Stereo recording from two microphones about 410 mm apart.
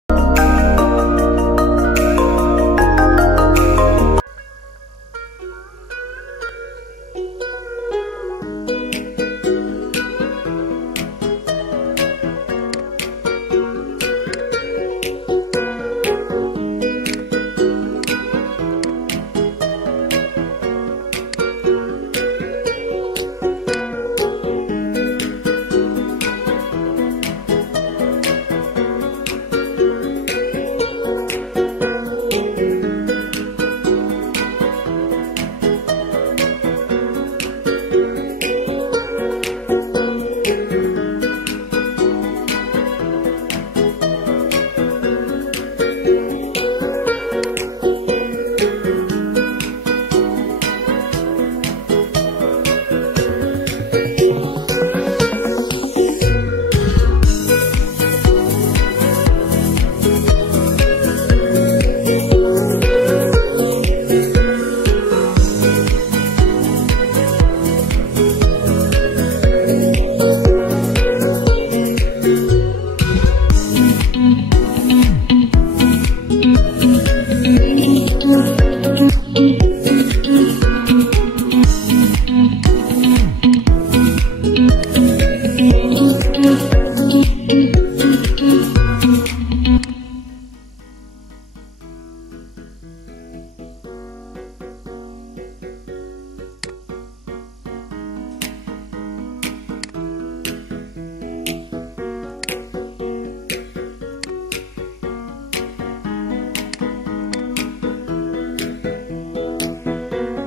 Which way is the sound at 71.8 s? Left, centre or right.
Left.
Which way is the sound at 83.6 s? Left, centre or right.
Right.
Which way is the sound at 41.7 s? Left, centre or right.
Left.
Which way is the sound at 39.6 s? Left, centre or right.
Centre.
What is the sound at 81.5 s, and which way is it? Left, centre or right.
Music, right.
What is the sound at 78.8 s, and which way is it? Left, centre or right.
Music, centre.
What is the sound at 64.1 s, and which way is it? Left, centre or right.
Music, right.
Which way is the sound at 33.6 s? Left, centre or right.
Right.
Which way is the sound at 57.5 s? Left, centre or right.
Left.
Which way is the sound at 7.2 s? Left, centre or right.
Centre.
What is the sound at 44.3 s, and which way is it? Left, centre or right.
Music, left.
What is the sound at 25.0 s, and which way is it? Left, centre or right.
Music, left.